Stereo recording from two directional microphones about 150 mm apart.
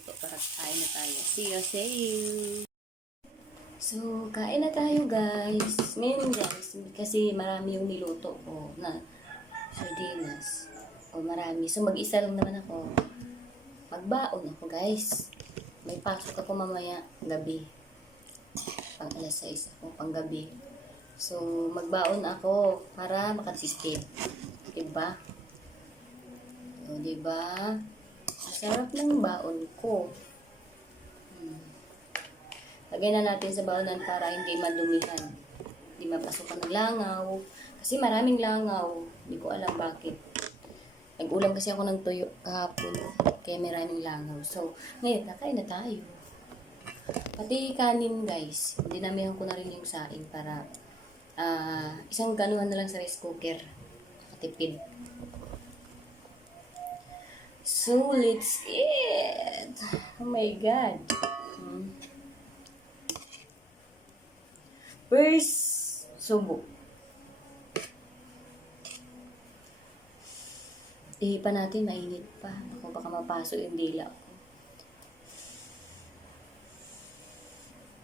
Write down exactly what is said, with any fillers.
So, tara, kain na tayo. See you, see you! So, kain na tayo guys. Ngayon guys, kasi marami yung niluto ko na sardinas. O marami. So, mag-isa lang naman ako. Magbaon ako guys. May pasok ako mamaya gabi. Pang alas sais ako, pang gabi. So, magbaon ako para makasisip. Diba? O, diba? Masarap ng baon ko. Hmm. Lagyan na natin sa baonan para hindi madumihan. Hindi mapasukan ng langaw. Kasi maraming langaw. Hindi ko alam bakit. Nag-ulam kasi ako ng tuyo kahapon. Kaya maraming langaw. So, ngayon, nakain na tayo. Pati kanin, guys. Dinamihan ko na rin yung saing para uh, isang ganuhan na lang sa rice cooker. Tipid. So, let's eat! Oh my God! Hmm. First, subo. Ihipan natin, mainit pa. Ako baka mapaso yung dila ko.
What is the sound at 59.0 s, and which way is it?
Burping, 25° left (ahead or behind).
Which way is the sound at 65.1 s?
20° left (ahead or behind).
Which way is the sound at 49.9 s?
25° left (ahead or behind).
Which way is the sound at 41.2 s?
25° left (ahead or behind).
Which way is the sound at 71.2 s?
25° left (ahead or behind).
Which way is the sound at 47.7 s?
30° left (ahead or behind).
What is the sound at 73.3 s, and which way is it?
A woman's voice, 20° left (ahead or behind).